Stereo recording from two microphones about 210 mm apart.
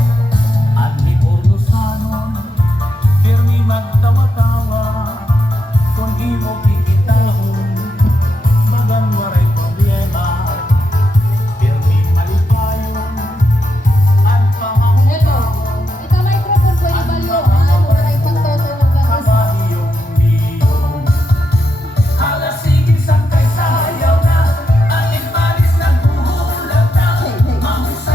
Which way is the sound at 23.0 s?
40° left (ahead or behind).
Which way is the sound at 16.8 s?
40° left (ahead or behind).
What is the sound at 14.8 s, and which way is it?
Music, 40° left (ahead or behind).